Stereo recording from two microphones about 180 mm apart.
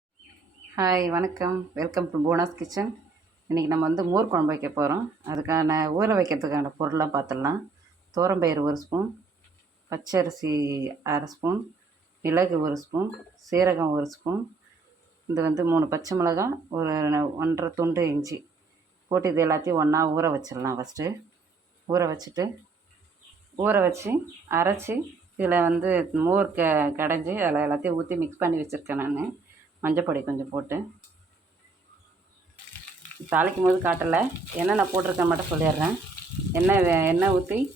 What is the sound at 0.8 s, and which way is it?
Speech, 20° right (ahead or behind).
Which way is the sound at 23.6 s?
15° right (ahead or behind).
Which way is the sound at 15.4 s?
15° right (ahead or behind).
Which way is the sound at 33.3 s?
10° right (ahead or behind).